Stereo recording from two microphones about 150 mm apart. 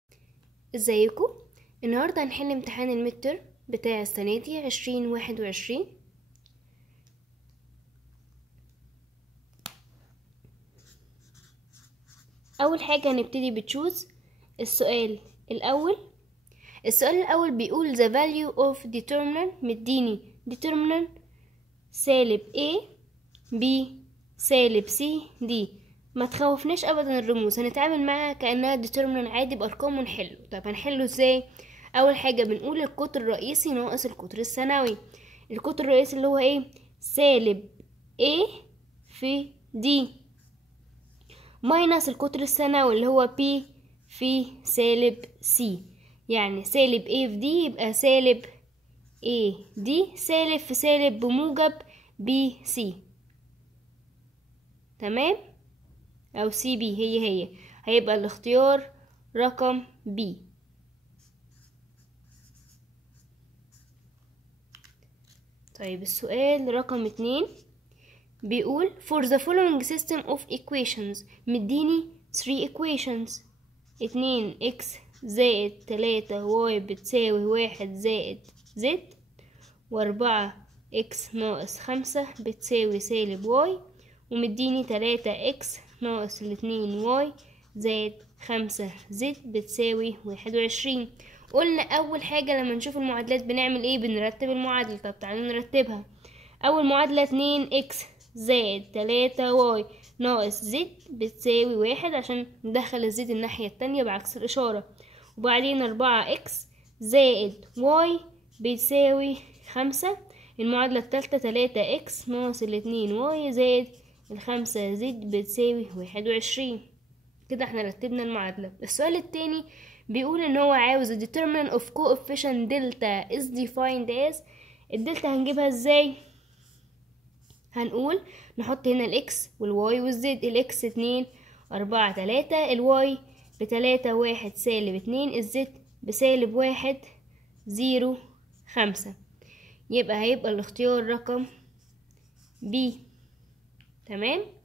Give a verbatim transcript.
ازيكم؟ النهاردة هنحل امتحان المتر بتاع السنة دي عشرين واحد وعشرين. اول حاجة هنبتدي بتشوز السؤال الاول. السؤال الاول بيقول the value of determinant، مديني determinant سالب A B سالب C D. ما تخوفناش ابدا الرموز، هنتعامل معها كأنها determinant عادي بارقام ونحله. طيب هنحله ازاي؟ اول حاجة بنقول القطر الرئيسي ناقص القطر الثانوي. القطر الرئيسي اللي هو ايه؟ سالب A في D ماينس القطر الثانوي اللي هو P في سالب C. يعني سالب A في D يبقى سالب A D سالب في سالب بموجب B C. تمام؟ او سي بي هي هي هيبقى الاختيار رقم بي. طيب السؤال رقم اتنين بيقول for the following system of equations، مديني three equations اتنين x زائد تلاتة y بتساوي واحد زائد z واربعة x ناقص خمسة بتساوي سالب y، ومديني تلاتة x ناقص الاتنين y زائد خمسة z بتساوي واحد وعشرين. قلنا اول حاجة لما نشوف المعادلات بنعمل ايه؟ بنرتب المعادلة. طب تعالوا نرتبها. اول معادلة اتنين x زائد تلاتة y ناقص z بتساوي واحد عشان ندخل الزد الناحية التانية بعكس الاشارة. وبعدين اربعة x زائد y بتساوي خمسة. المعادلة التالتة تلاتة x ناقص الاتنين y زائد الخمسة زد بتساوي واحد وعشرين. كده احنا رتبنا المعادلة. السؤال التاني بيقول ان هو عاوز determinant of coefficient delta is defined as. الدلتا هنجيبها ازاي؟ هنقول نحط هنا الاكس والواي والزد. الاكس اتنين اربعة تلاتة، الواي بتلاتة واحد سالب اتنين، الزد بسالب واحد زيرو خمسة. يبقى هيبقى الاختيار رقم بي. تمام؟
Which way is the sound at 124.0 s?
55° right (ahead or behind).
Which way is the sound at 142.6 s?
55° right (ahead or behind).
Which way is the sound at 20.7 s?
50° right (ahead or behind).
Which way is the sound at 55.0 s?
50° right (ahead or behind).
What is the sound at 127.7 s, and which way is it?
A woman's voice, 50° right (ahead or behind).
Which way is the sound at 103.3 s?
50° right (ahead or behind).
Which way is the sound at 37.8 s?
45° right (ahead or behind).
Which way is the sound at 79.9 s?
50° right (ahead or behind).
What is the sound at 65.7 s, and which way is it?
A woman's voice, 55° right (ahead or behind).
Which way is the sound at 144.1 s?
60° right (ahead or behind).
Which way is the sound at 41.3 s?
40° right (ahead or behind).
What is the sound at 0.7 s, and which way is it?
A woman's voice, 60° right (ahead or behind).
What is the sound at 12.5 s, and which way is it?
A woman's voice, 40° right (ahead or behind).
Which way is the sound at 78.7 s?
50° right (ahead or behind).